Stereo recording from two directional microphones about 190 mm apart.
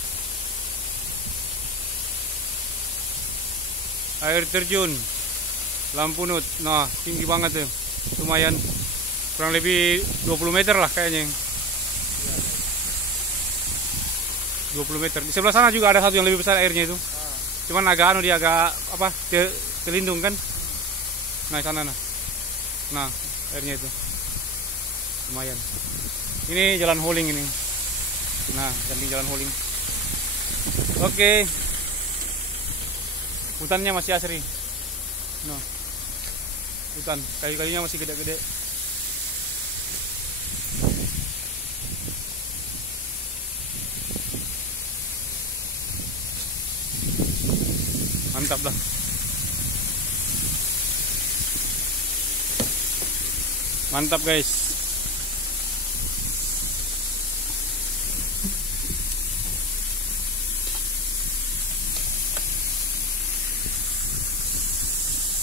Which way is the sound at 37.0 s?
20° right (ahead or behind).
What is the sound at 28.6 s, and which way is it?
Speech, 20° right (ahead or behind).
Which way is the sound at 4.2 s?
15° right (ahead or behind).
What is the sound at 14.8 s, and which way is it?
Speech, 10° right (ahead or behind).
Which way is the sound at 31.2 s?
10° right (ahead or behind).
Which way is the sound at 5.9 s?
15° right (ahead or behind).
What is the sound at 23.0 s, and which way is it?
Speech, 5° right (ahead or behind).